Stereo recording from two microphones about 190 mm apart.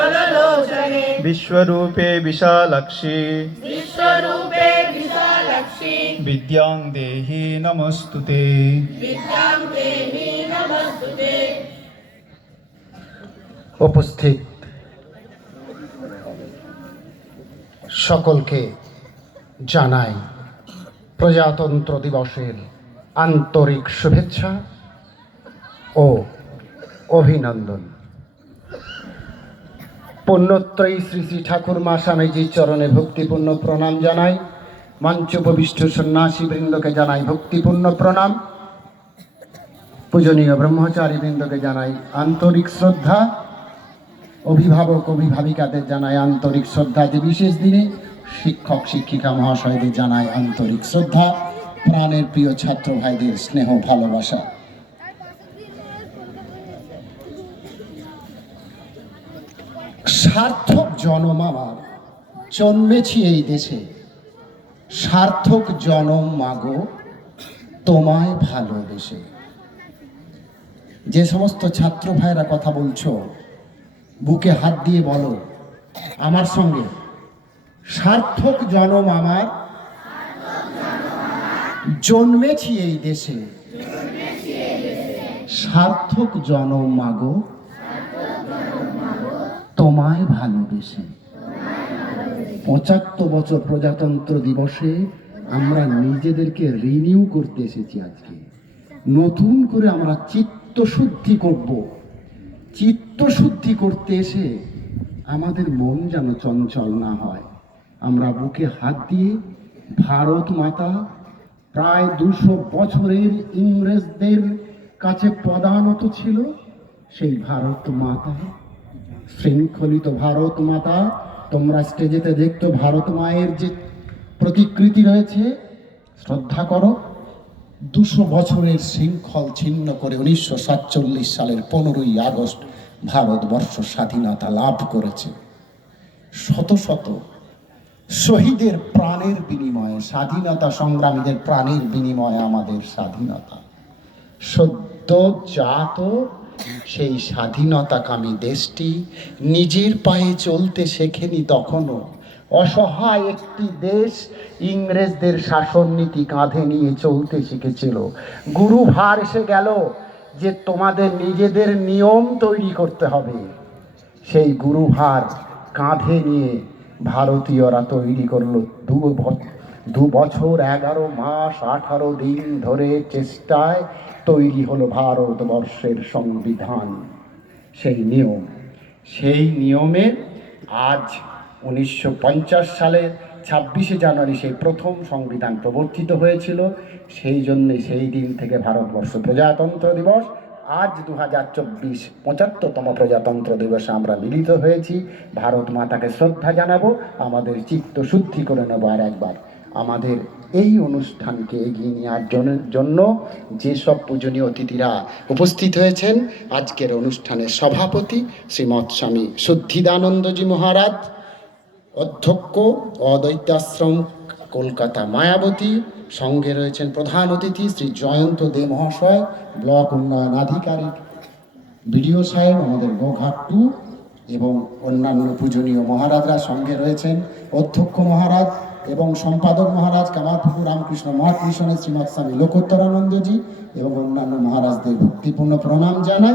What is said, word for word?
विश्वरूपे विशालक्षी विश्वरूपे विशालक्षी विद्यां देहि नमस्तुते विद्यां देहि नमस्तुते। उपस्थित সকলকে জানাই প্রজাতন্ত্র দিবসের আন্তরিক শুভেচ্ছা ও অভিনন্দন। পুণ্যত্রয়ী শ্রী শ্রী ঠাকুরমা স্বামীজির চরণে ভক্তিপূর্ণ প্রণাম জানাই। মঞ্চ উপবিষ্ট সন্ন্যাসী বৃন্দকে জানাই ভক্তিপূর্ণ প্রণাম। পূজনীয় ব্রহ্মচারী বৃন্দকে জানাই আন্তরিক শ্রদ্ধা। অভিভাবক অভিভাবিকাদের জানাই আন্তরিক শ্রদ্ধা। যে বিশেষ দিনে শিক্ষক শিক্ষিকা মহাশয়দের জানাই আন্তরিক শ্রদ্ধা। প্রাণের প্রিয় ছাত্র ভাইদের স্নেহ ভালোবাসা। সার্থক জনম আমার, জন্মেছি এই দেশে, সার্থক জনম মাগো তোমায় ভালোবেসে। যে সমস্ত ছাত্র ভাইরা কথা বলছো, বুকে হাত দিয়ে বলো আমার সঙ্গে, সার্থক জনম আমার, জন্মেছি এই দেশে, সার্থক জনম মাগো তোমায় ভালোবেসে। পঁচাত্তর বছর প্রজাতন্ত্র দিবসে আমরা নিজেদেরকে রিনিউ করতে এসেছি। আজকে নতুন করে আমরা চিত্তশুদ্ধি করব। চিত্তশুদ্ধি করতে এসে আমাদের মন যেন চঞ্চল না হয়। আমরা বুকে হাত দিয়ে ভারত মাতা প্রায় দুশো বছরের ইংরেজদের কাছে পদানত ছিল, সেই ভারত মাতা, শৃঙ্খলিত ভারত মাতা, তোমরা স্টেজেতে দেখতো ভারত মায়ের যে প্রতিকৃতি রয়েছে, শ্রদ্ধা করো। দুশো বছরের শৃঙ্খল ছিন্ন করে উনিশশো সাতচল্লিশ সালের পনেরোই আগস্ট ভারতবর্ষ স্বাধীনতা লাভ করেছে। শত শত শহীদের প্রাণের বিনিময়ে, স্বাধীনতা সংগ্রামীদের প্রাণের বিনিময়ে আমাদের স্বাধীনতা। সদ্যজাত সেই স্বাধীনতাকামী দেশটি নিজের পায়ে চলতে শেখেনি তখনও। অসহায় একটি দেশ ইংরেজদের শাসন নীতি কাঁধে নিয়ে চলতে শিখেছিল। গুরুভার এসে গেল যে তোমাদের নিজেদের নিয়ম তৈরি করতে হবে। সেই গুরুভার কাঁধে নিয়ে ভারতীয়রা তৈরি করলো। দু দু বছর এগারো মাস আঠারো দিন ধরে চেষ্টায় তৈরি হলো ভারতবর্ষের সংবিধান। সেই নিয়ম, সেই নিয়মে আজ উনিশশো পঞ্চাশ সালে ছাব্বিশে জানুয়ারি সেই প্রথম সংবিধান প্রবর্তিত হয়েছিল। সেই জন্যে সেই দিন থেকে ভারতবর্ষ প্রজাতন্ত্র দিবস। আজ দু হাজার চব্বিশ পঁচাত্তরতম প্রজাতন্ত্র দিবসে আমরা মিলিত হয়েছি। ভারত মাতাকে শ্রদ্ধা জানাবো, আমাদের চিত্ত শুদ্ধি করে নেবো আর একবার। আমাদের এই অনুষ্ঠানকে এগিয়ে নেওয়ার জন্য যেসব পূজনীয় অতিথিরা উপস্থিত হয়েছেন, আজকের অনুষ্ঠানের সভাপতি শ্রীমৎ স্বামী শুদ্ধিদানন্দজি মহারাজ, অধ্যক্ষ অদ্বৈতাশ্রম কলকাতা মায়াবতী, সঙ্গে রয়েছেন প্রধান অতিথি শ্রী জয়ন্ত দে মহাশয়, ব্লক উন্নয়ন আধিকারিক, বিডিও সাহেব আমাদের গোঘাট টু, এবং অন্যান্য পূজনীয় মহারাজরা সঙ্গে রয়েছেন। অধ্যক্ষ মহারাজ এবং সম্পাদক মহারাজ কামারপুকুর রামকৃষ্ণ মঠ মিশনের শ্রীমৎ স্বামী লোকোত্তরানন্দজি এবং অন্যান্য মহারাজদের ভক্তিপূর্ণ প্রণাম জানাই।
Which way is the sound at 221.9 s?
45° left (ahead or behind).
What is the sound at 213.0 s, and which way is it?
A man's voice, 40° left (ahead or behind).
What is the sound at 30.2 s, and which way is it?
A man's voice, 10° left (ahead or behind).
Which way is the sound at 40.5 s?
Centre (ahead or behind).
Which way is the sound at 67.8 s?
40° left (ahead or behind).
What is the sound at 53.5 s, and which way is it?
A man's voice, 45° left (ahead or behind).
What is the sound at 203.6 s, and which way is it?
A man's voice, 20° left (ahead or behind).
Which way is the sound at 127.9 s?
45° left (ahead or behind).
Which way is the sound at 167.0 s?
10° right (ahead or behind).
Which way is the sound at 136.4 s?
45° left (ahead or behind).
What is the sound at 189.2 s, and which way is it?
A man's voice, 55° right (ahead or behind).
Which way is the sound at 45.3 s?
5° right (ahead or behind).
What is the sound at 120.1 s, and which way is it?
Speech, 50° right (ahead or behind).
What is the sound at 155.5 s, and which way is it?
Speech, 5° left (ahead or behind).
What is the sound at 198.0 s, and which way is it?
A man's voice, 55° right (ahead or behind).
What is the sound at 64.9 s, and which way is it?
A man's voice, 45° left (ahead or behind).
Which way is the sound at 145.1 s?
35° left (ahead or behind).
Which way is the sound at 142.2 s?
45° left (ahead or behind).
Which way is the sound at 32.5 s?
15° left (ahead or behind).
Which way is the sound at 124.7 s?
20° right (ahead or behind).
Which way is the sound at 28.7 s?
Centre (ahead or behind).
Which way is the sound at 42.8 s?
5° right (ahead or behind).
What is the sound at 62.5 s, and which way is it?
A man's voice, 45° left (ahead or behind).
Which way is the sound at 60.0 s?
55° left (ahead or behind).